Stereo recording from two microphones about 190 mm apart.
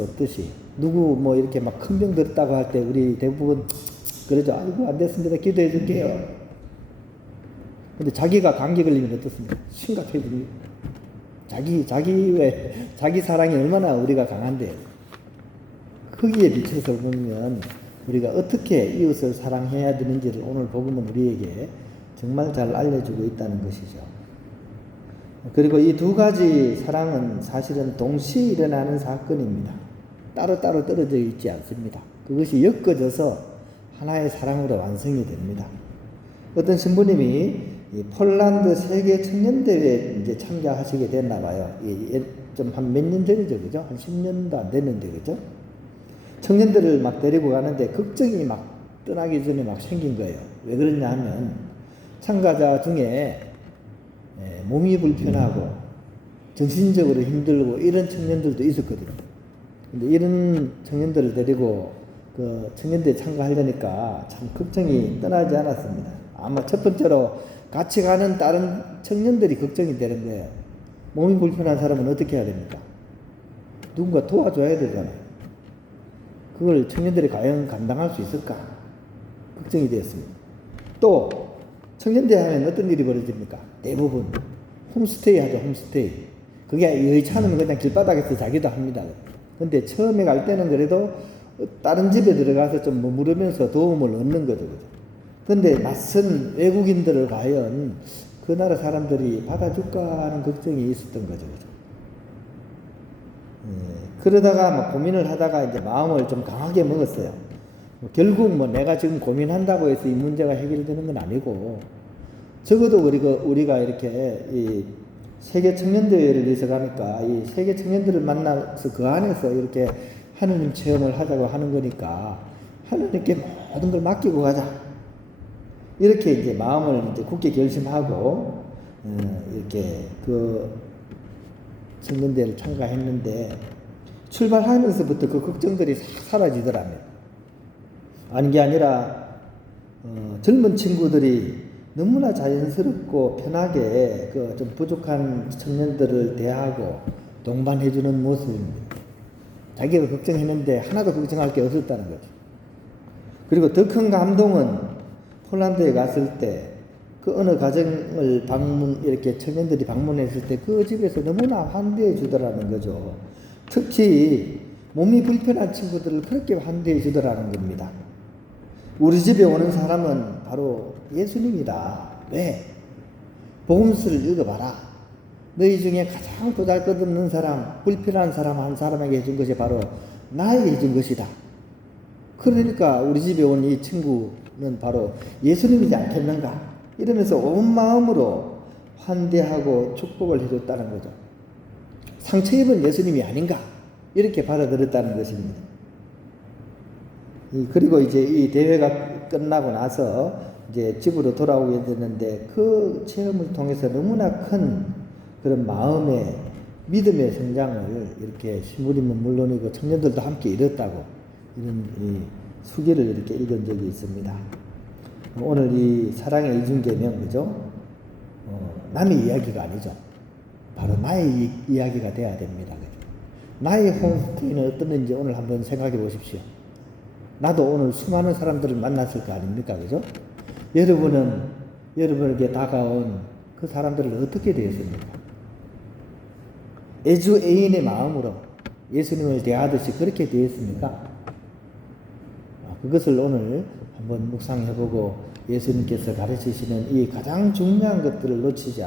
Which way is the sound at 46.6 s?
15° right (ahead or behind).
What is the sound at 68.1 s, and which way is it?
Speech, 20° right (ahead or behind).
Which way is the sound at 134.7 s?
35° right (ahead or behind).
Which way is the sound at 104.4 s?
35° right (ahead or behind).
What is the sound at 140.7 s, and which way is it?
A man's voice, 35° right (ahead or behind).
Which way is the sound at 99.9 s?
40° right (ahead or behind).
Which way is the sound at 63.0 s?
20° right (ahead or behind).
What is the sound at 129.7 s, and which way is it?
A man's voice, 15° right (ahead or behind).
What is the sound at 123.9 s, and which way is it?
A man's voice, 25° right (ahead or behind).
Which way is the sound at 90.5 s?
20° right (ahead or behind).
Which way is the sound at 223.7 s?
20° right (ahead or behind).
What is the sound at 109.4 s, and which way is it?
Speech, 20° right (ahead or behind).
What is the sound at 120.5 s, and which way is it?
A man's voice, 25° right (ahead or behind).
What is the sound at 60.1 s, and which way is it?
A man's voice, 25° right (ahead or behind).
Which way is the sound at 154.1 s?
35° right (ahead or behind).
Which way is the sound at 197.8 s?
35° right (ahead or behind).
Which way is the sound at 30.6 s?
25° right (ahead or behind).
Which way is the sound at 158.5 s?
20° right (ahead or behind).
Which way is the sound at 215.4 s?
15° right (ahead or behind).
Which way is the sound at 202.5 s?
35° right (ahead or behind).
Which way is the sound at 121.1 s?
45° right (ahead or behind).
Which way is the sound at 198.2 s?
15° right (ahead or behind).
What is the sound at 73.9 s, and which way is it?
Speech, 20° right (ahead or behind).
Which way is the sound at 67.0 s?
25° right (ahead or behind).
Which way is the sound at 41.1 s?
30° right (ahead or behind).